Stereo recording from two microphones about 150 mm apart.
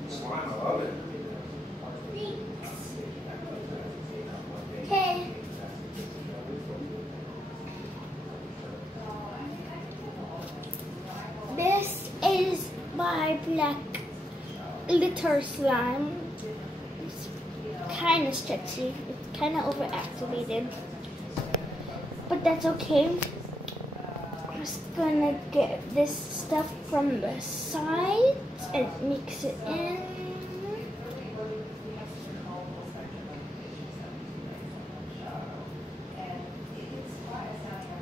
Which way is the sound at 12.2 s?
Centre (ahead or behind).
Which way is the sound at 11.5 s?
20° right (ahead or behind).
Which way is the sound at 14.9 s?
5° right (ahead or behind).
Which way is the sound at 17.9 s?
5° right (ahead or behind).